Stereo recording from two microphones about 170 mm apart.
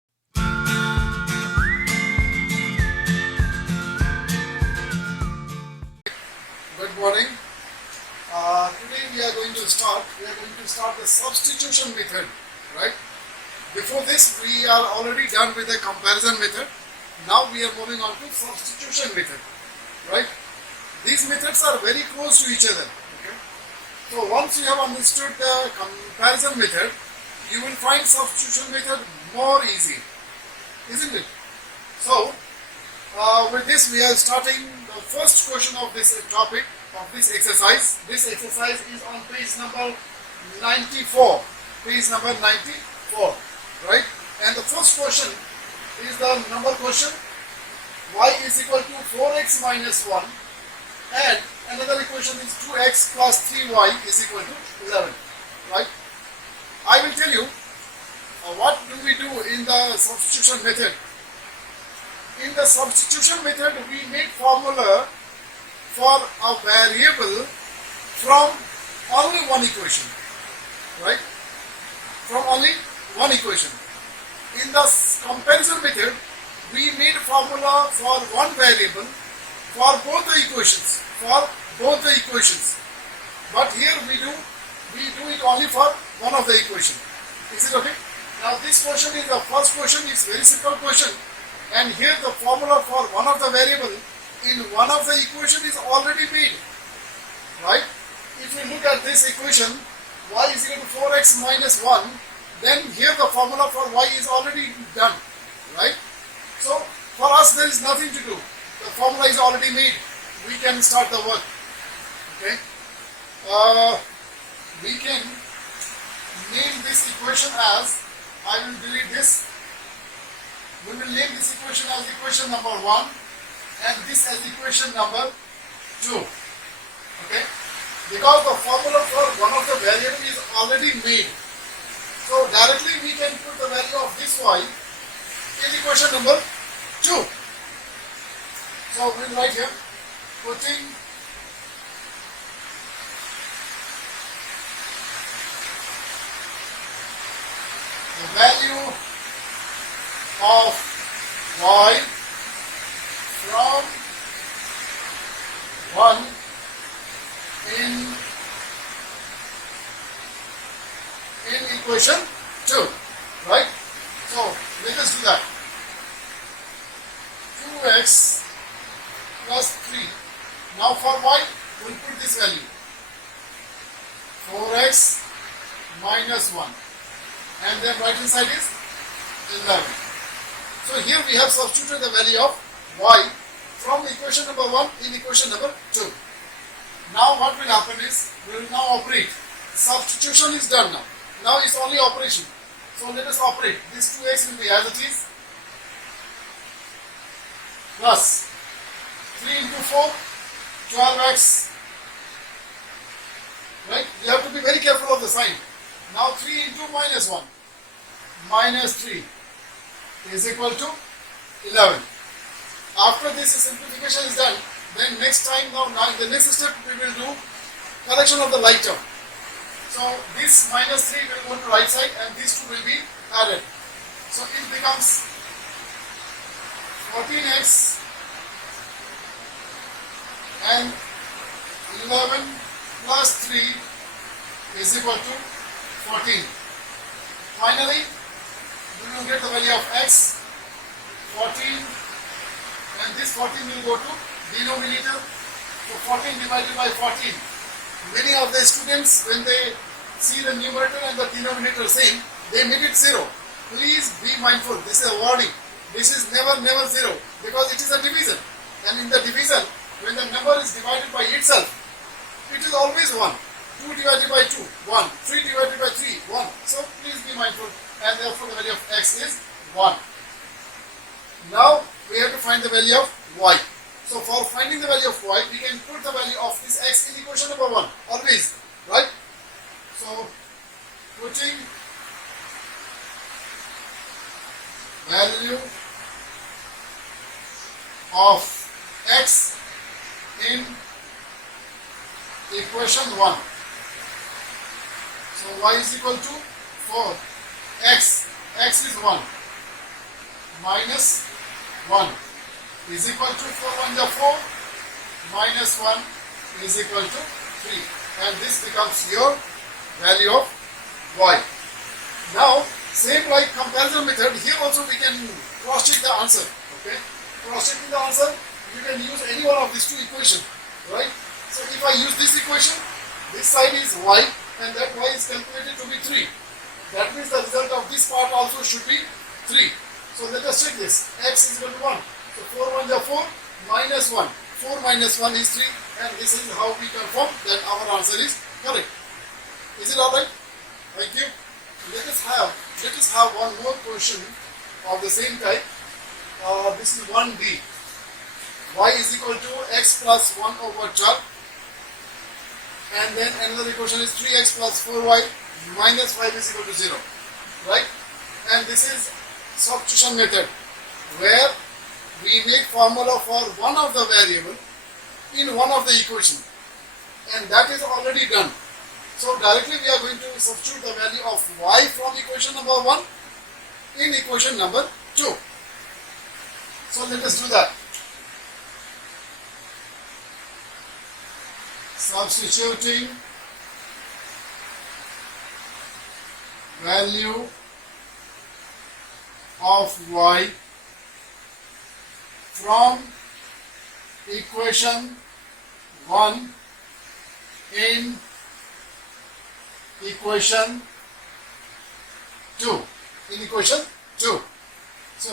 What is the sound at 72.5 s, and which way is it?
A man's voice, 10° right (ahead or behind).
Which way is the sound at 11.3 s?
25° left (ahead or behind).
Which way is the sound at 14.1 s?
20° left (ahead or behind).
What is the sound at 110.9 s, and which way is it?
A man's voice, 20° right (ahead or behind).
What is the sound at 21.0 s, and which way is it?
Speech, 15° right (ahead or behind).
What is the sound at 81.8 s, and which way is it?
A man's voice, 15° right (ahead or behind).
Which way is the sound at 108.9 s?
20° right (ahead or behind).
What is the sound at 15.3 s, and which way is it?
A man's voice, centre (ahead or behind).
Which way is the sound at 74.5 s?
10° right (ahead or behind).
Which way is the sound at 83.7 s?
15° right (ahead or behind).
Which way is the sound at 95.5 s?
15° right (ahead or behind).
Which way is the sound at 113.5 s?
5° left (ahead or behind).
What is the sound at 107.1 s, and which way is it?
Speech, 20° right (ahead or behind).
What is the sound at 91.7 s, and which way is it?
A man's voice, 15° right (ahead or behind).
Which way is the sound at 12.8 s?
15° left (ahead or behind).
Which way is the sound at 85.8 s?
15° right (ahead or behind).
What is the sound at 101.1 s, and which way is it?
A man's voice, 20° right (ahead or behind).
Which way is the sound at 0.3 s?
Centre (ahead or behind).